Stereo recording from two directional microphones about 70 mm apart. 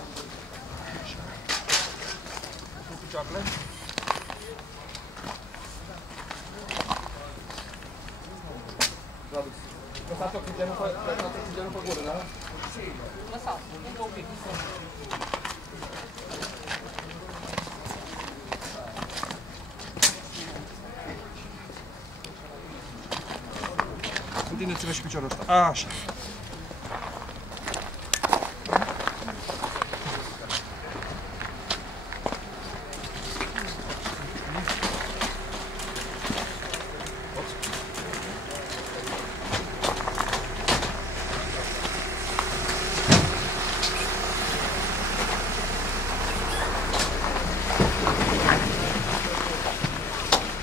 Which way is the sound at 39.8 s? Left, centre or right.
Centre.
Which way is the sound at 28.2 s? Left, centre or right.
Right.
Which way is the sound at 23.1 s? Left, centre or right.
Centre.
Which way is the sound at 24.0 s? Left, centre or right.
Centre.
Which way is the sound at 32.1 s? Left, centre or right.
Right.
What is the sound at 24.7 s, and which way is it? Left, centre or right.
Speech, centre.